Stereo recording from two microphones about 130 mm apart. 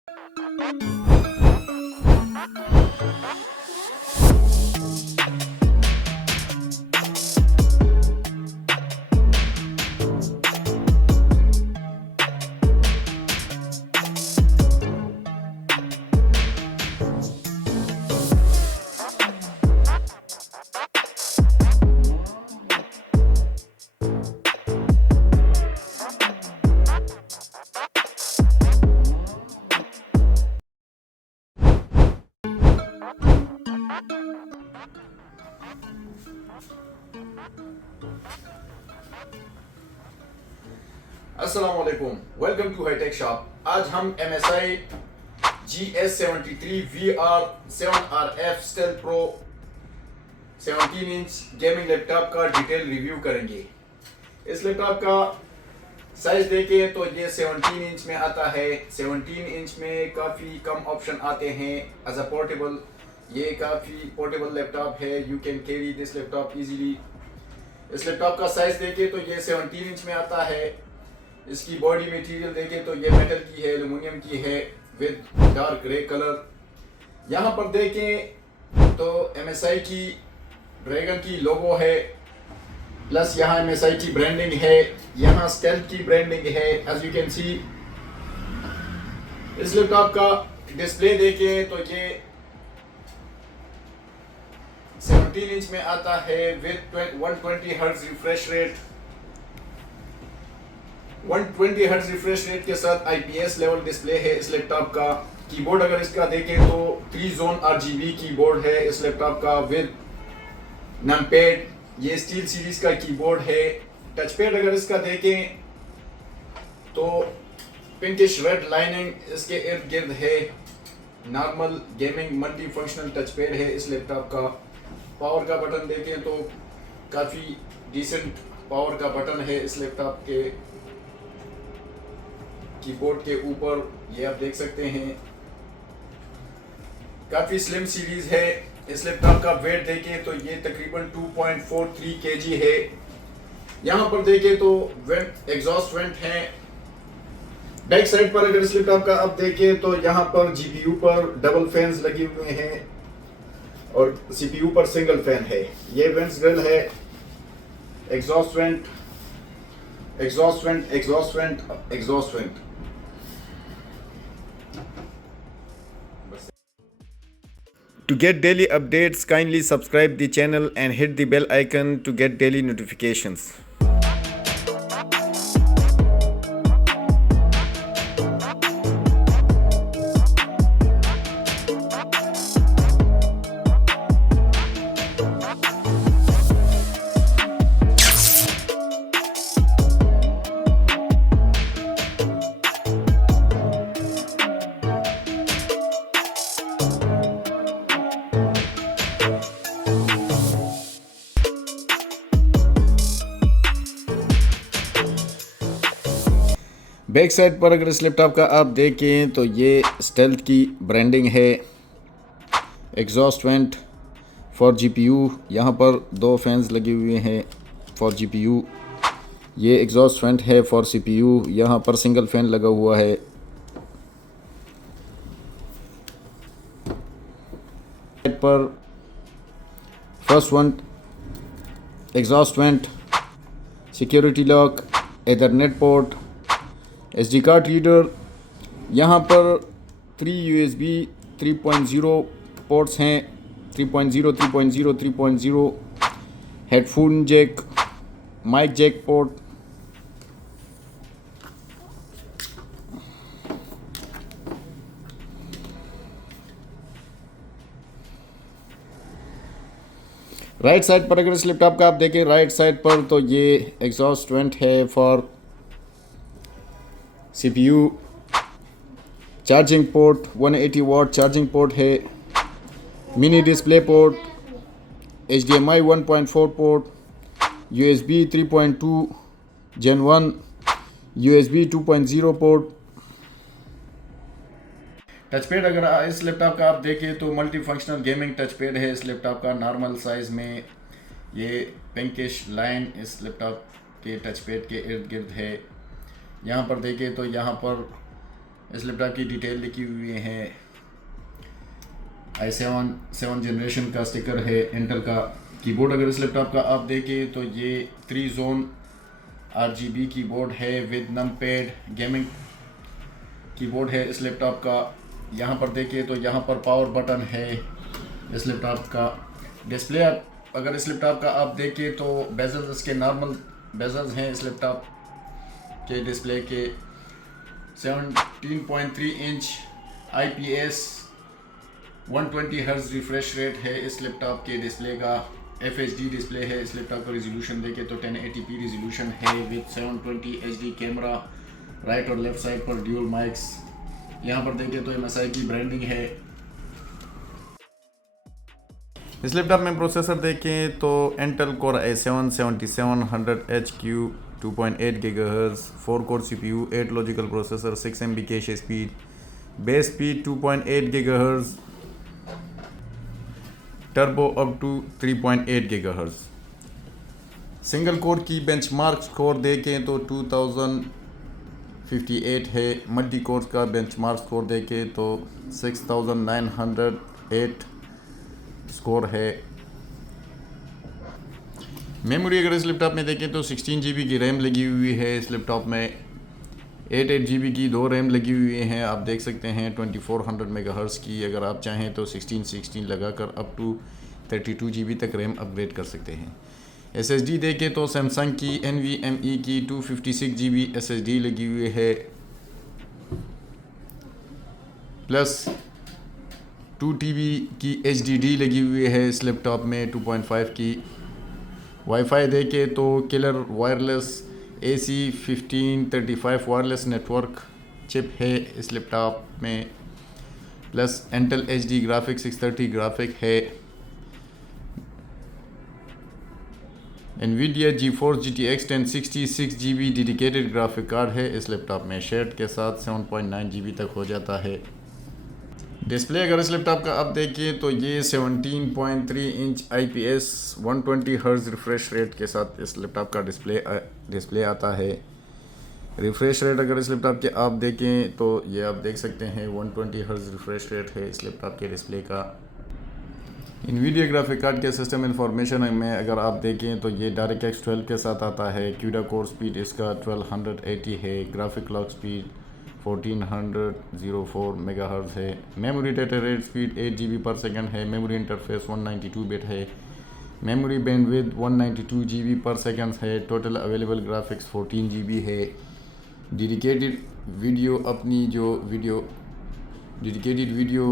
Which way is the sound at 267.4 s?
90° left.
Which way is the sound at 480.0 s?
40° left (ahead or behind).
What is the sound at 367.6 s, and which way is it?
Speech, 20° left (ahead or behind).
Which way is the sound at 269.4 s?
40° left (ahead or behind).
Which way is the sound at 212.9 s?
55° left (ahead or behind).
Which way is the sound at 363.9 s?
10° left (ahead or behind).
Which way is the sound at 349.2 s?
5° right (ahead or behind).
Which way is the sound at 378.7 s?
20° left (ahead or behind).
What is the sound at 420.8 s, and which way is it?
Speech, 5° left (ahead or behind).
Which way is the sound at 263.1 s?
40° left (ahead or behind).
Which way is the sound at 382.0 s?
Centre (ahead or behind).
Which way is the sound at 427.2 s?
10° left (ahead or behind).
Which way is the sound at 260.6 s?
40° left (ahead or behind).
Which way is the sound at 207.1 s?
50° left (ahead or behind).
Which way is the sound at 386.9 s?
10° left (ahead or behind).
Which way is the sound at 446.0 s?
30° right (ahead or behind).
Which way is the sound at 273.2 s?
35° left (ahead or behind).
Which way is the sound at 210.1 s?
50° left (ahead or behind).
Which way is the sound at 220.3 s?
40° left (ahead or behind).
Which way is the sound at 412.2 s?
5° left (ahead or behind).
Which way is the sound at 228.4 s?
35° left (ahead or behind).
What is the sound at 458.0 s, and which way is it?
Speech, 15° left (ahead or behind).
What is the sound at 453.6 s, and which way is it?
Speech, 15° left (ahead or behind).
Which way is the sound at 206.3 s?
5° right (ahead or behind).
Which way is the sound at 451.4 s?
15° right (ahead or behind).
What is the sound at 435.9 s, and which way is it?
Speech, 5° right (ahead or behind).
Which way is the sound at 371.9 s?
30° left (ahead or behind).